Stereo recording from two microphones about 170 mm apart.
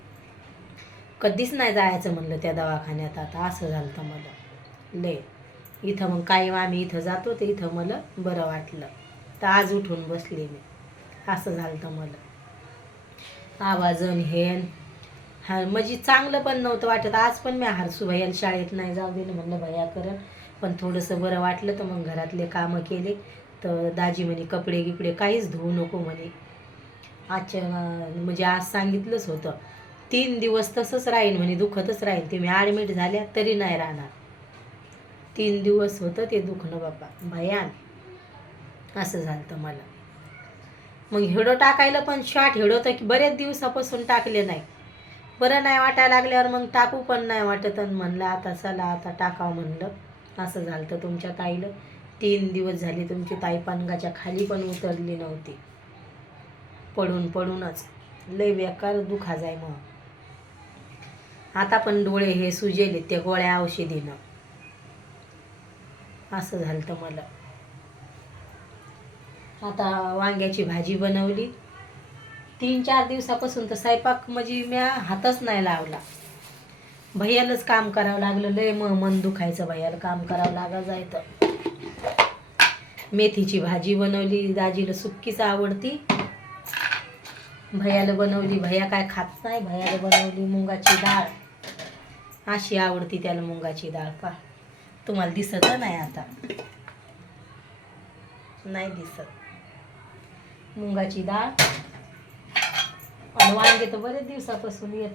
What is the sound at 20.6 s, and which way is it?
A woman's voice, 15° left (ahead or behind).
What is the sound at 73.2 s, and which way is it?
A woman's voice, 15° left (ahead or behind).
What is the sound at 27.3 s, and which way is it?
A woman's voice, 15° left (ahead or behind).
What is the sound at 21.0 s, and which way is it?
A woman's voice, 10° left (ahead or behind).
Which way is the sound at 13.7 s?
20° left (ahead or behind).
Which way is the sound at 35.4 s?
15° left (ahead or behind).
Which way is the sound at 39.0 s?
15° left (ahead or behind).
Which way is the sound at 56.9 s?
15° left (ahead or behind).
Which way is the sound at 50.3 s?
20° left (ahead or behind).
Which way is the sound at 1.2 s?
15° left (ahead or behind).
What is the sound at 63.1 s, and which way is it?
A woman's voice, 15° left (ahead or behind).